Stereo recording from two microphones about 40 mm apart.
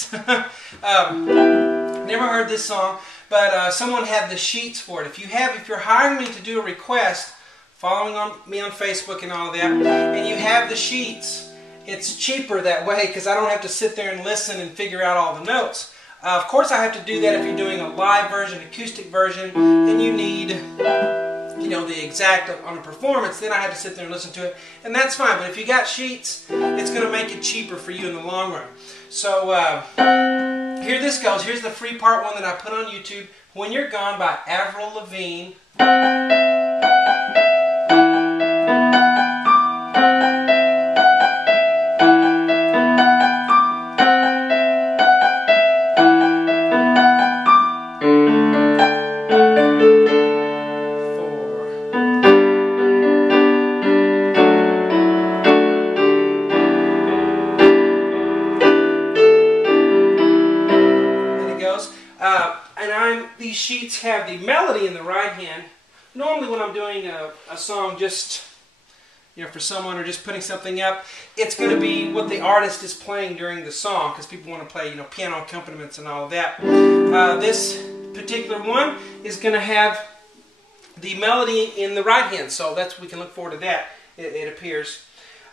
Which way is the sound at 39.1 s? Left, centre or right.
Centre.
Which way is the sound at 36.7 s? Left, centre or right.
Centre.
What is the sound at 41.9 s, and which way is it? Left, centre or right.
Music, centre.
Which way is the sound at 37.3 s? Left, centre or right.
Centre.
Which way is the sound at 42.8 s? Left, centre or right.
Centre.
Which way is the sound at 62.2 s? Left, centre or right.
Centre.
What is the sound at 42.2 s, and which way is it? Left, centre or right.
Music, centre.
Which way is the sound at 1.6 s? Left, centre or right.
Centre.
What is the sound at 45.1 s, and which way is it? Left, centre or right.
Music, centre.